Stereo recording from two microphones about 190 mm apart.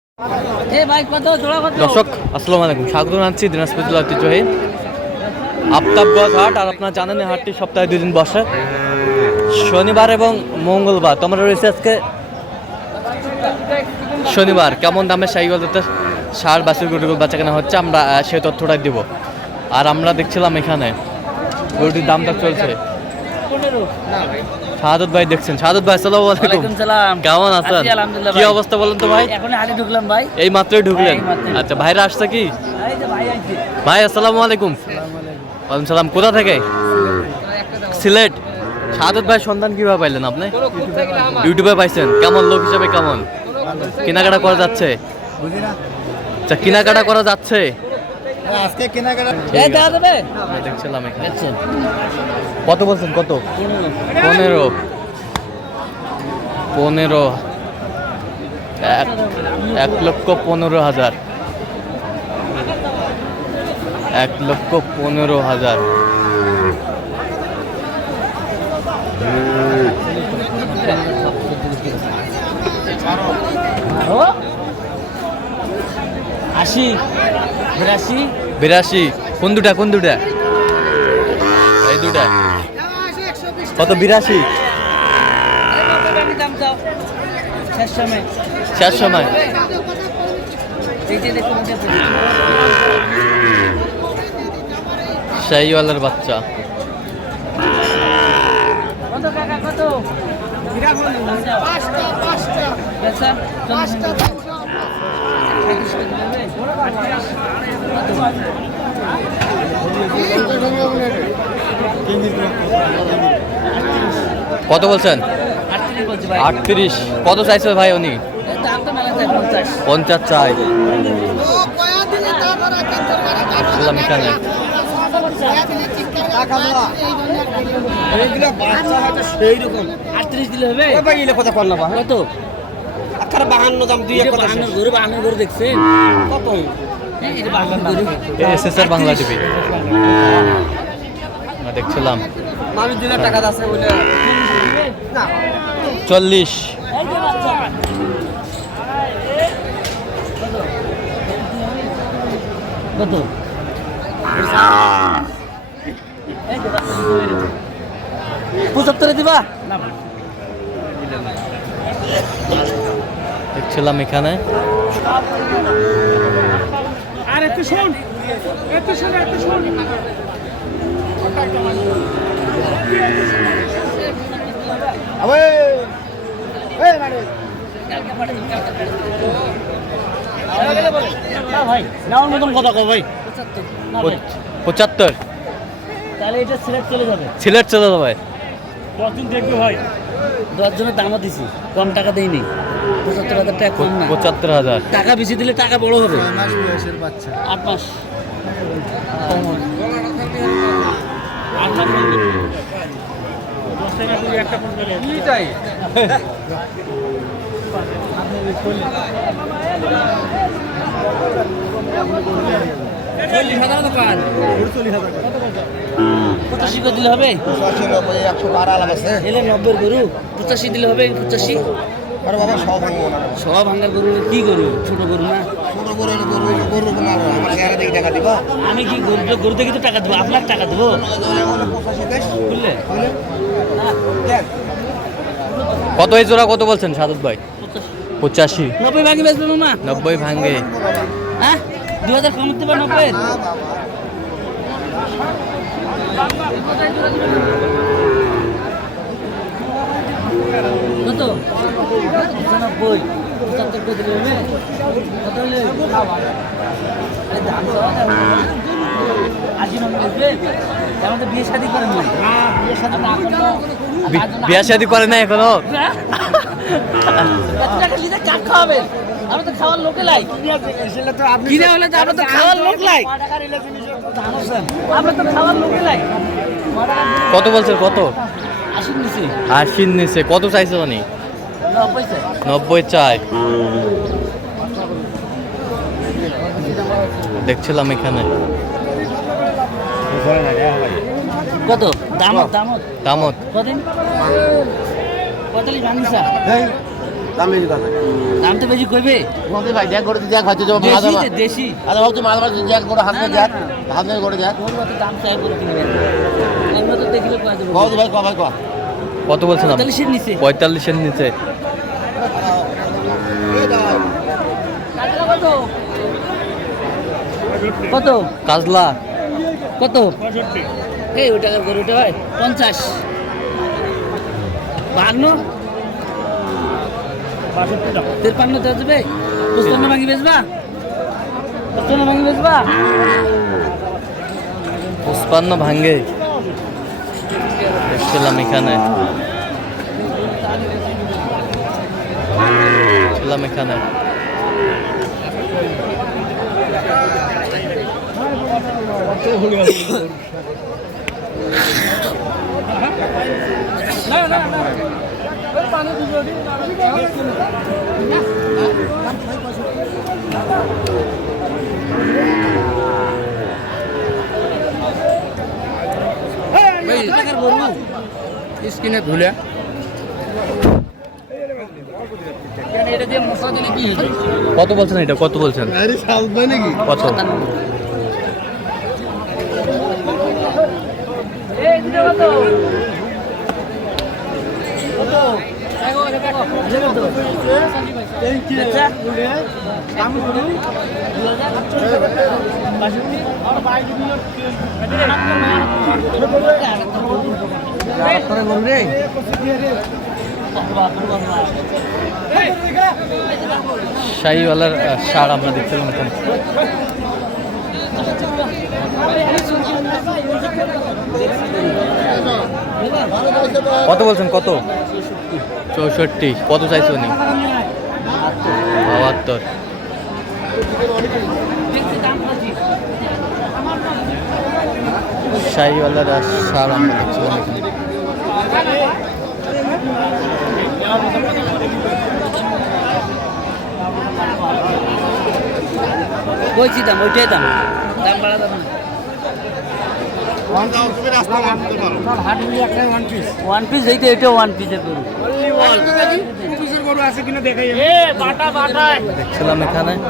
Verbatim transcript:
দর্শক আসসালামু আলাইকুম, স্বাগত জানাচ্ছি দিনাজপুর জেলার ঐতিহ্যবাহী আফতাবগঞ্জ হাট। আর আপনারা জানেন এই হাটটি সপ্তাহে দুই দিন বসে, শনিবার এবং মঙ্গলবার। তো আমরা রয়েছে আজকে শনিবার। কেমন দামে সাইকেলতে সার বাছুর গরুগুলো বাচ্চা কেনা হচ্ছে আমরা সেই তথ্যটাই দিব। আর আমরা দেখছিলাম এখানে গরুটির দামটা চলছে। শাহাদত ভাই দেখছেন। শাহাদত ভাই আসসালামু আলাইকুম। কেমন আছেন? কি অবস্থা বলেন তো ভাই? এখন হাটে ঢুকলাম ভাই। এই মাত্রই ঢুকলেন? আচ্ছা, ভাইরা আসছে কি? ভাই আসসালামু আলাইকুম। ওয়ালাইকুম সালাম। কোথা থেকে? সিলেট। শাহাদত ভাই সন্ধান কিভাবে পাইলেন আপনি? ইউটিউবে পাইছেন। কেমন লোক হিসাবে কেমন কেনাকাটা করা যাচ্ছে? আচ্ছা, কেনাকাটা করা যাচ্ছে আজকে কেনাকাটা এই দাও দেবে দেখছিলাম এখানে। কত বলছেন? কত? পনেরো পনেরো এক লক্ষ পনেরো হাজার এক লক্ষ পনেরো হাজার আশি বিরাশি বিরাশি কোন দুটা? কোন দুটা? এই দুটা। কত? বিরাশি। শেষ সময় শাহিওয়ালের বাচ্চা। কত বলছেন? আটত্রিশ। কত চাইছে ভাই উনি? পঞ্চাশ চাই। এখানে আটত্রিশ দিলে হবে। কথা কর না কত? বাহান্ন দাম দুই বাহান্ন গরু বাহান্ন গরু দেখছেন কত? এসএসআর বাংলা টিভি দেখছিলাম। মানুষ দুই লাখ টাকা আছে বলে চল্লিশ। কত? পঁচাত্তরে দিবা? দেখছিলাম এখানে। আর একটু শোন, একটু শোন, একটু শোন। আবে এই মানে কালকে পাঠাই কালকে পাঠাই না ভাই, নাও নতুন কথা কও ভাই। পঁচাত্তর। তাহলে এটা সিলেক্ট চলে যাবে। সিলেক্ট চলে যাবে। কতদিন দেখবে ভাই? দশ জনের দামও দিছি, কম টাকা দেইনি। পঁচাত্তর হাজার টাকা কম না। পঁচাত্তর হাজার টাকা বেশি দিলে টাকা বড় হবে। মাস বয়সের বাচ্চা। আট মাস। আট মাস একটা ফোন করে কি চাই? চল্লিশ হাজার দোকান। চল্লিশ হাজার পঁচাশি করে দিলে হবে। পঁচাশি নব্বই একশো বারো আলাম আছে। এলে নব্বই গরু পঁচাশি দিলে হবে। পঁচাশি। আরে বাবা সব ভাঙবো না। সব ভাঙার গরু কি গরু? ছোট গরু না? ছোট গরু গরু গরু না। আমার গাড়ি থেকে টাকা দিব। আমি কি গরু গরু থেকে তো টাকা দেবো? আপনার টাকা দেবো। বুঝলে? কত এই জোড়া কত বলছেন শাহাদত ভাই? পঁচাশি নব্বই ভাঙে বেচবে মামা নব্বই ভাঙে হ্যাঁ দুই হাজার কমতে পার নব্বই কত নব্বই পঁচাত্তর করে দিলে কত হলে দাম আশি নম্বর আমাদের বিয়ে শাদী করেন না বিয়ে শাদী না করলো বিয়ে শাদী করে না এখনো টাকা লিখে কাট খাওয়াবে আমরা তো খাওয়ার লোকে লাই সেটা তো আপনি কিনে হলে তো আমরা তো খাওয়ার লোক লাই টাকা রিলে জিনিস তো দাম আছে আমরা তো খাওয়ার লোকে লাই কত বলছেন কত আশি নিচে আশি নিচে কত চাইছে উনি নব্বই চাই নব্বই চাই দেখছিলাম এখানে কত দামত দামত দামত কতদিন পঁয়তাল্লিশ ভাঙিসা দাম বেশি কথা দাম তো বেশি কইবে বলতে ভাই দেখ করে দেখ হয়তো জমা মাছ দেশি দেশি আরে ভাবছো মাছ মাছ দেখ করে হাতে দেখ হাতে করে দেখ কত দাম চাই করে কিনে আমরা তো দেখিলে কয় দেব কত ভাই কয় ভাই কয় কত বলছেন আপনি পঁয়তাল্লিশ এর নিচে পঁয়তাল্লিশ এর নিচে কত কত কাজলা কত পঁয়ষট্টি এই ওই টাকার গরুটা ভাই পঞ্চাশ বান্ন বাষট্টি টাকা তেরপান্ন দেওয়া যাবে পঁচপান্ন ভাঙি বেচবা পঁচপান্ন ভাঙি বেচবা পঁচপান্ন ভাঙে দেখছিলাম এখানে দেখছিলাম এখানে স্কিনে ধুলে কত বলছেন এটা কত বলছেন কত শাহিওয়ালার সার আমরা দেখছিলাম এখন কত বলছেন কত চৌষট্টি কত চাইছো উনি বাহাত্তর শাহিওয়ালার সার আমরা দেখছিলাম এখানে কইছি দাম ওইটাই দাম দাম বাড়া দাম ওয়ান পিস ওয়ান পিস এইটা এটা ওয়ান পিসের গরু দেখছিলাম এখানে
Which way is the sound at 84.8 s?
30° right (ahead or behind).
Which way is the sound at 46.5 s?
5° left (ahead or behind).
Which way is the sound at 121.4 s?
55° right (ahead or behind).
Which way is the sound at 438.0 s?
50° right (ahead or behind).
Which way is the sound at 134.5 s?
65° left (ahead or behind).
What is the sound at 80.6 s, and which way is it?
Livestock, 50° right (ahead or behind).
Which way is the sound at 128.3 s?
45° left (ahead or behind).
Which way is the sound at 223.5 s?
55° right (ahead or behind).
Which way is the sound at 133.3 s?
40° right (ahead or behind).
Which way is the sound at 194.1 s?
10° left (ahead or behind).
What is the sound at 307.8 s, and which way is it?
A man's voice, 30° left (ahead or behind).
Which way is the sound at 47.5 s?
5° left (ahead or behind).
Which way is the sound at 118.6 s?
20° left (ahead or behind).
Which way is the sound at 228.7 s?
35° right (ahead or behind).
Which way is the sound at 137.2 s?
60° left (ahead or behind).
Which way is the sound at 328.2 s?
55° left (ahead or behind).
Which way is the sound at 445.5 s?
65° left (ahead or behind).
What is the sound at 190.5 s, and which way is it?
Speech, 40° left (ahead or behind).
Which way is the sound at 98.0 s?
35° left (ahead or behind).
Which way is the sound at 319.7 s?
55° left (ahead or behind).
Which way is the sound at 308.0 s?
35° left (ahead or behind).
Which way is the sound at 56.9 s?
Centre (ahead or behind).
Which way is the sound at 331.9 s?
30° left (ahead or behind).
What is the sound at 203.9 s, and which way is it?
A man's voice, 55° left (ahead or behind).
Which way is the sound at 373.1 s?
15° left (ahead or behind).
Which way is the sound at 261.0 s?
15° right (ahead or behind).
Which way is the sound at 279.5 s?
10° left (ahead or behind).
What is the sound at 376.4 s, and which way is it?
Speech, 60° left (ahead or behind).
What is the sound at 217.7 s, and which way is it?
Speech, 40° left (ahead or behind).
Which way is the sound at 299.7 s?
5° left (ahead or behind).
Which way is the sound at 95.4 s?
5° left (ahead or behind).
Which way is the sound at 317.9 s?
15° left (ahead or behind).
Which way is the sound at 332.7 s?
25° left (ahead or behind).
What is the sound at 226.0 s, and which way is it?
Speech, 45° left (ahead or behind).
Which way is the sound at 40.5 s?
60° right (ahead or behind).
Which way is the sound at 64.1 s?
5° left (ahead or behind).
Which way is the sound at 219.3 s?
50° right (ahead or behind).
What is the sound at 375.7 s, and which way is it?
Speech, 45° left (ahead or behind).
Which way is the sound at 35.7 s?
Centre (ahead or behind).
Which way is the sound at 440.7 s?
40° right (ahead or behind).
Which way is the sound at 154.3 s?
15° right (ahead or behind).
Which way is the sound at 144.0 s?
40° right (ahead or behind).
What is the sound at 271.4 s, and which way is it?
Speech, 50° right (ahead or behind).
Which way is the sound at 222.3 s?
40° left (ahead or behind).